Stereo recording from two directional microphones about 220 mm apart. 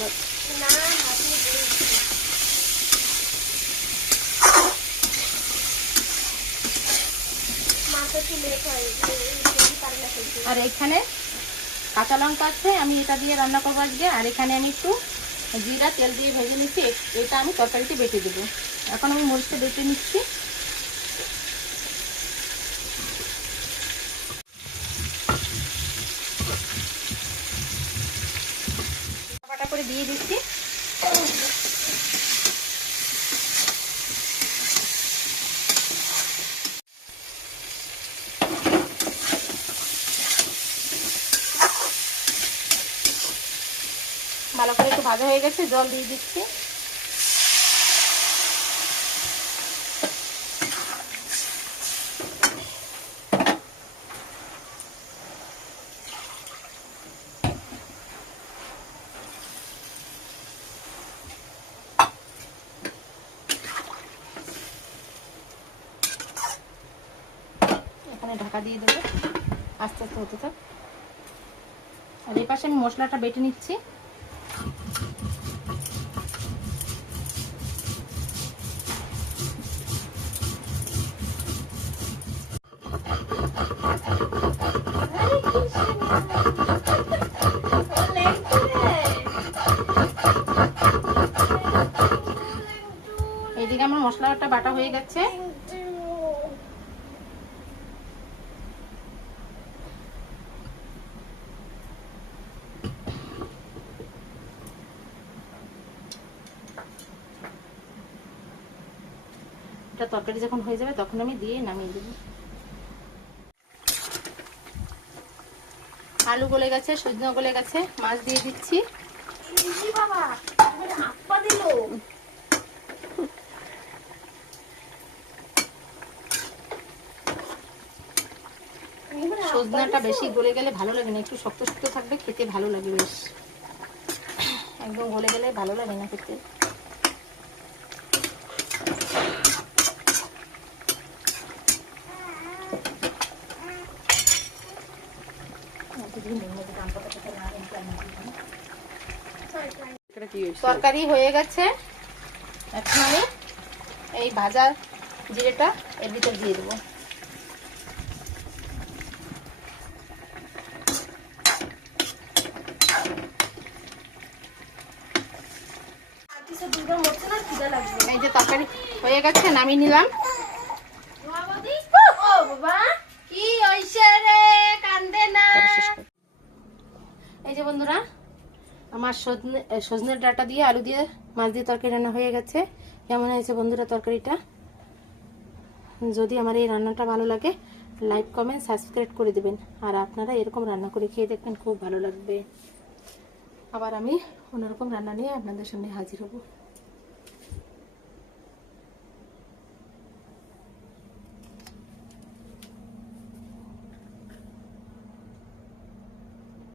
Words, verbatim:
আর এখানে কাঁচা লঙ্কা আছে, আমি এটা দিয়ে রান্না করবো আজকে। আর এখানে আমি একটু জিরা তেল দিয়ে ভেজে নিচ্ছি, এটা আমি তরকারিতে বেটে দেবো। এখন আমি মরিচটা বেটে নিচ্ছি। বাটা করে দিয়ে দিচ্ছি। ভালো করে একটু ভাজা হয়ে গেছে, জল দিয়ে দিচ্ছি। এখানে ঢাকা দিয়ে দেবো, আস্তে আস্তে হতে থাক। আর এই পাশে আমি মশলাটা বেটে নিচ্ছি। এইদিকে আমার মশলাটা বাটা হয়ে গেছে। তরকারি যখন হয়ে যাবে তখন আমি দিয়ে নামিয়ে দেব। আলু গলে গেছে, সজনা গলে গেছে, মাছ দিয়ে দিচ্ছি। সজনাটা বেশি গলে গেলে ভালো লাগে না, একটু শক্ত শক্ত থাকবে, খেতে ভালো লাগে বেশ। একদম গলে গেলে ভালো লাগে না খেতে। তরকারি হয়ে গেছে, এখন আমি এই ভাজা জিরেটা এর ভিতর দিয়ে দেবো। এই যে তরকারি হয়ে গেছে, নামিয়ে নিলাম। এই যে বন্ধুরা, আমার সজনে সজনের ডাঁটা দিয়ে আলু দিয়ে মাছ দিয়ে তরকারি রান্না হয়ে গেছে। কেমন হয়েছে বন্ধুরা তরকারিটা? যদি আমার এই রান্নাটা ভালো লাগে লাইক কমেন্ট সাবস্ক্রাইব করে দেবেন। আর আপনারা এরকম রান্না করে খেয়ে দেখবেন, খুব ভালো লাগবে। আবার আমি অন্যরকম রান্না নিয়ে আপনাদের সামনে হাজির হব।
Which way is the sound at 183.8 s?
15° right (ahead or behind).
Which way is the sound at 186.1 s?
15° right (ahead or behind).